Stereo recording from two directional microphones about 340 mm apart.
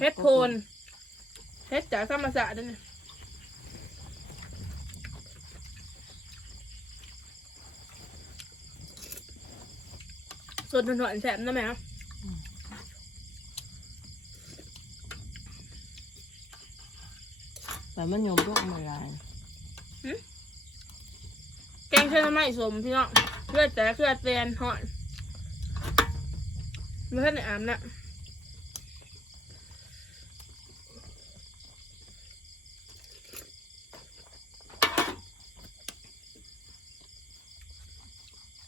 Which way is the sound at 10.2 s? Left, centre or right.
Centre.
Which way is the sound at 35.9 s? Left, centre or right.
Centre.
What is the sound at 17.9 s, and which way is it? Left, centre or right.
Cricket, centre.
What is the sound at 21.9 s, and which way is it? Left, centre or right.
Speech, centre.